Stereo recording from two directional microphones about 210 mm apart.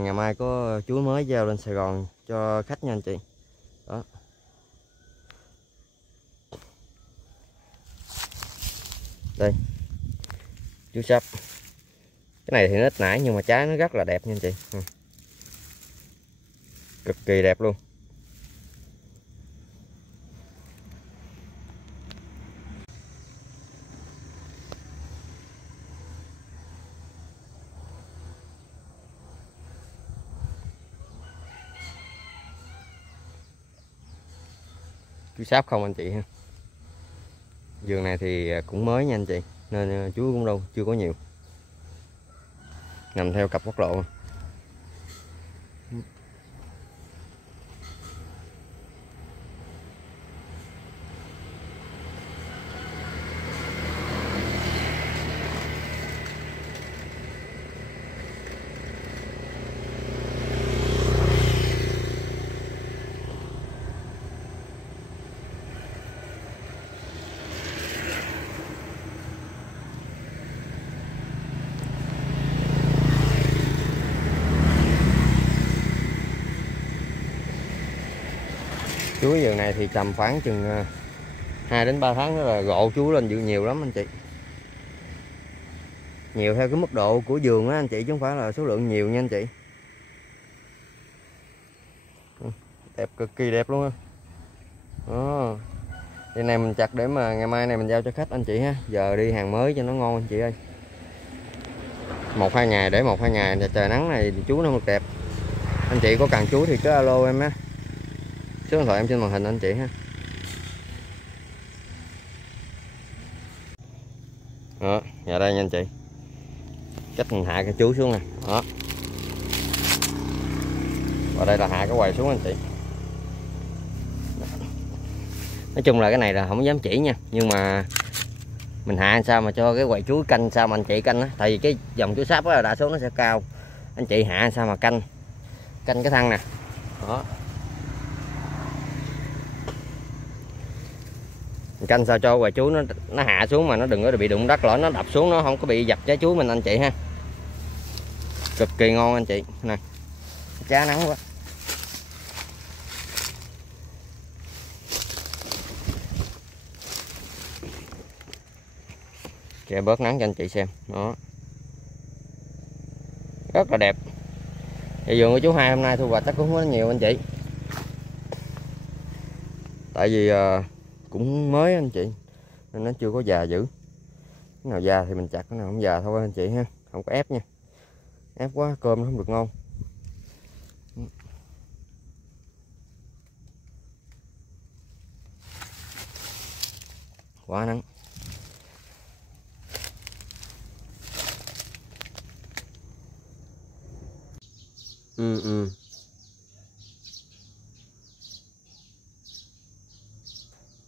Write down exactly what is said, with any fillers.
Ngày mai có chuối mới giao lên Sài Gòn cho khách nha anh chị. Đó. Đây. Chuối sắp. Cái này thì nó ít nải nhưng mà trái nó rất là đẹp nha anh chị. Ừ. Cực kỳ đẹp luôn. Chuối sáp không anh chị ha. Vườn này thì cũng mới nha anh chị, nên chuối cũng đâu chưa có nhiều. Nằm theo cặp quốc lộ. Chuối vườn này thì tầm khoảng chừng hai đến ba tháng nữa là gộ chuối lên vườn nhiều lắm anh chị. Nhiều theo cái mức độ của vườn á anh chị, chứ không phải là số lượng nhiều nha anh chị. Đẹp, cực kỳ đẹp luôn á. Đó. Đây này mình chặt để mà ngày mai này mình giao cho khách anh chị ha. Giờ đi hàng mới cho nó ngon anh chị ơi. Một hai ngày, để một hai ngày trời nắng này thì chuối nó được đẹp. Anh chị có cần chuối thì cứ alo em á. Số điện thoại em trên màn hình anh chị ha. Đó, giờ đây nha anh chị. Cách mình hạ cái chuối xuống nè. Đó. Và đây là hạ cái quầy xuống anh chị. Nói chung là cái này là không dám chỉ nha, nhưng mà mình hạ sao mà cho cái quầy chuối canh sao mà anh chị canh á. Tại vì cái dòng chuối sáp á đa số nó sẽ cao. Anh chị hạ sao mà canh. Canh cái thân nè. Đó. Canh sao cho quầy chuối nó nó hạ xuống mà nó đừng có bị đụng đất, lỡ nó đập xuống nó không có bị dập trái chuối mình anh chị ha. Cực kỳ ngon anh chị nè. Trái nắng quá. Che bớt nắng cho anh chị xem. Đó. Rất là đẹp. Thì vườn của chú Hai hôm nay thu hoạch chắc cũng không có nhiều anh chị. Tại vì uh, cũng mới anh chị, nên nó chưa có già dữ. Cái nào già thì mình chặt, cái nào không già thôi anh chị ha. Không có ép nha. Ép quá cơm nó không được ngon. Quá nắng. Ừ ừ.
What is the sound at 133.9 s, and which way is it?
Speech, 10° left (ahead or behind).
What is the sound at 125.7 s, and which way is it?
Speech, centre (ahead or behind).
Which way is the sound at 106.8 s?
10° left (ahead or behind).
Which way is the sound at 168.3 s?
15° left (ahead or behind).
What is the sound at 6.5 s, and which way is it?
Cricket, centre (ahead or behind).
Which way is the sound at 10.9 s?
5° left (ahead or behind).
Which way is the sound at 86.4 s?
10° left (ahead or behind).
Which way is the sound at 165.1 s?
5° right (ahead or behind).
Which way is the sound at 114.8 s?
5° right (ahead or behind).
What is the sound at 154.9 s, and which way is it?
Crumpling, 25° right (ahead or behind).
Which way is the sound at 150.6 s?
15° left (ahead or behind).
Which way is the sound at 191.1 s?
25° right (ahead or behind).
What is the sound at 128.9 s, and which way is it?
Speech, centre (ahead or behind).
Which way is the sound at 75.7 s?
50° left (ahead or behind).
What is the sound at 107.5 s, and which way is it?
Vehicle, 60° left (ahead or behind).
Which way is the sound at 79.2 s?
15° left (ahead or behind).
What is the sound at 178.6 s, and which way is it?
Speech, 10° left (ahead or behind).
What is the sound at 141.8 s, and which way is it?
Speech, 10° left (ahead or behind).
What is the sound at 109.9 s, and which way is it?
Vehicle, 70° left (ahead or behind).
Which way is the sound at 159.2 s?
5° right (ahead or behind).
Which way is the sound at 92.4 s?
5° right (ahead or behind).